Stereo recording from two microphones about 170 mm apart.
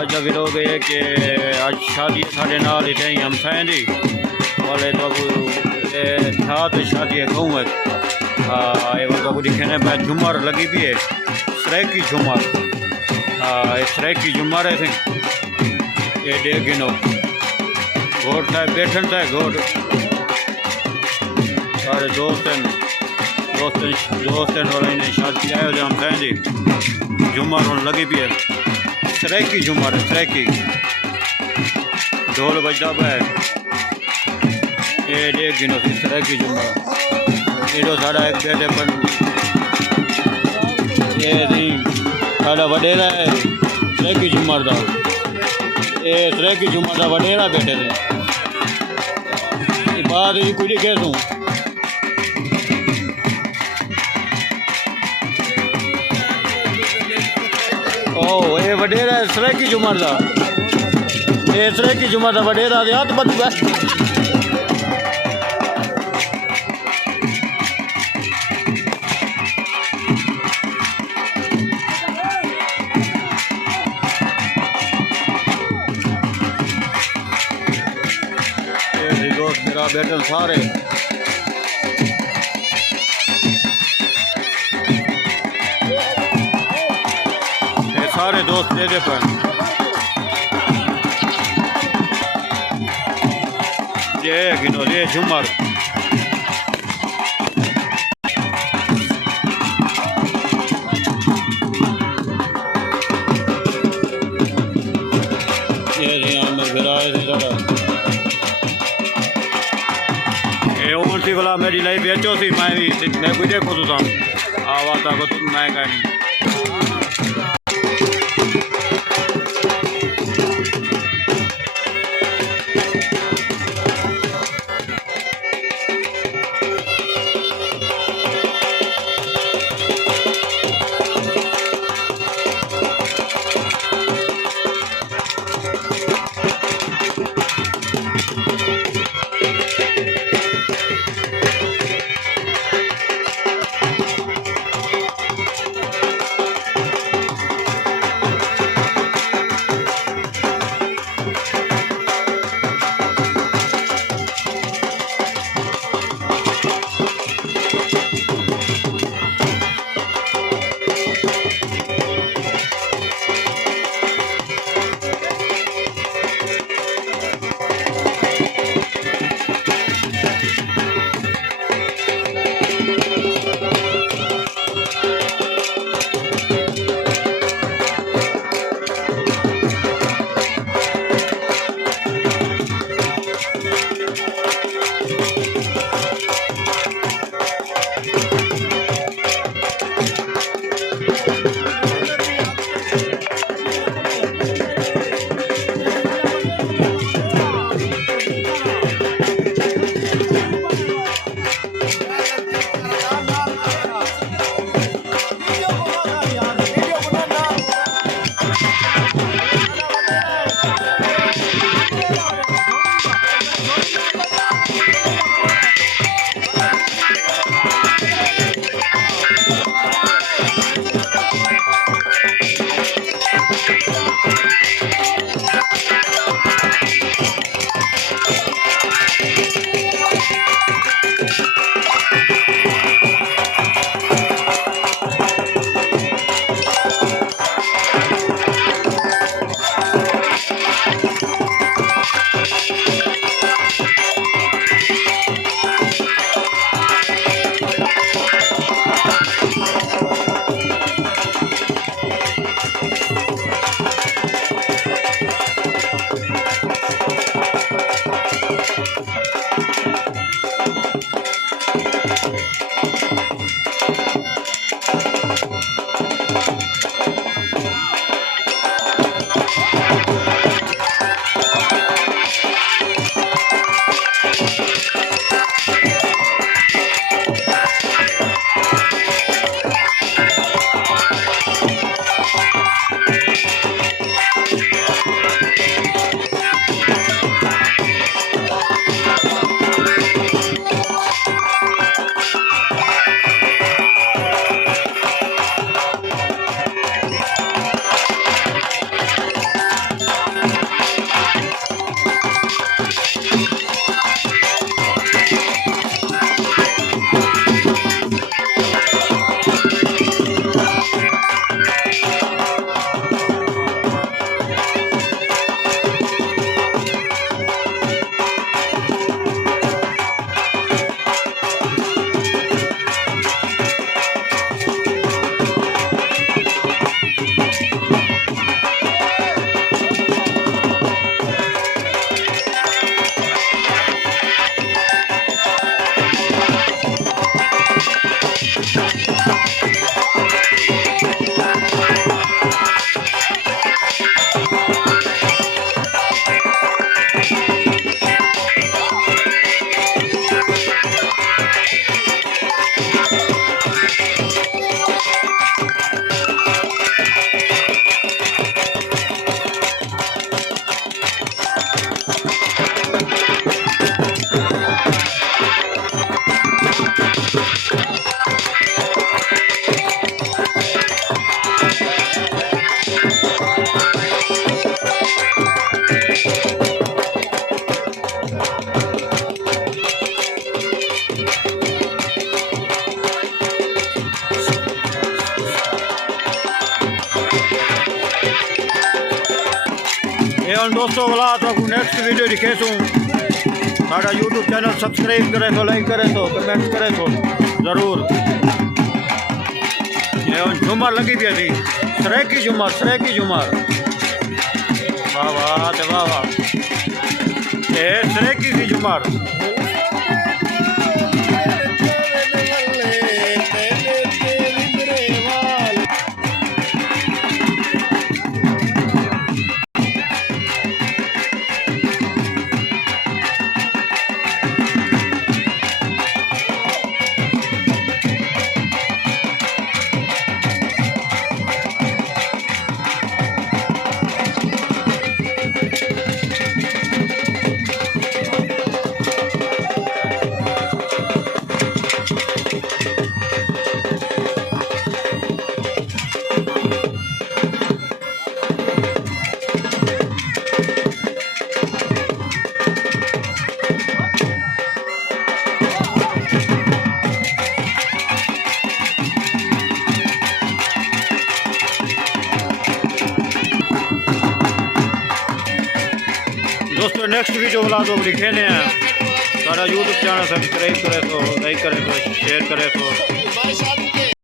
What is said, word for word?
आज का व्लॉग है कि आज शादी साढ़े नाल इतने हम फैंदी वाले तो था तो शादी कहूँ ये तो दिखने में झुमर लगी भी है सरेकी झुमर सरेकी झुमर है ये डे गिनो घोट था बैठन था घोट सारे दोस्तन दोस्तन दोस्तन वाले ने शादी आयो जो हम फैंदी झुमर लगी भी है सरेकी झुमर सरेकी ढोल बजता है ये देख गिनो सरेकी झुमर ये तो सारा एक बेटे पर ये सारा वडेरा है सरेकी झुमर का ये सरेकी झुमर का वडेरा बेटे थे बात कुछ कह दूँ ओ ये वडेरा सरेकी झुमर का ये सरेकी झुमर का वडेरा हाथ बद दोस्त मेरा बैठे सारे सारे दोस्त दे दे पर ये गिनो ये झुमर ये यहाँ में गिराए थे सारा ये उम्र सी वाला मेरी लाइफ अच्छो सी मैं भी मैं कुछ देखो तो था आवाज़ को तुम मैं कह नहीं ਹੁਣ ਦੋਸਤੋ वाला ਤੁਹਾਨੂੰ नेक्स्ट वीडियो दिखे तो साड़ा यूट्यूब चैनल सब्सक्राइब करे तो लाइक करे तो कमेंट करे तो ज़रूर। ये झूमर लगी भी थी सरेकी झूमर सरेकी झूमर वाह वाह ते वाह वाह ये सरेकी थी झूमर। दोस्तों नेक्स्ट वीडियो वाला तो लिखे ने सारा यूट्यूब चैनल सब्सक्राइब करे तो लाइक करे तो शेयर करे तो।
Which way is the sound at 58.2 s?
15° right (ahead or behind).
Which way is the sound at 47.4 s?
40° right (ahead or behind).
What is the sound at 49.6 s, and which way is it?
Music, centre (ahead or behind).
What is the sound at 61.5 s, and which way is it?
Speech, 25° right (ahead or behind).